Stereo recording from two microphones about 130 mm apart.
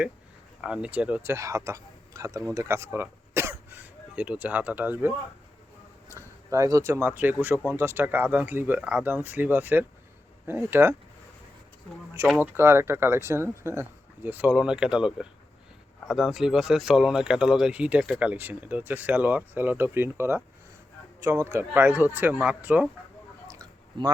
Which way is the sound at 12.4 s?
20° right (ahead or behind).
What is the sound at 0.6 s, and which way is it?
Speech, 10° right (ahead or behind).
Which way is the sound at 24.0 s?
35° right (ahead or behind).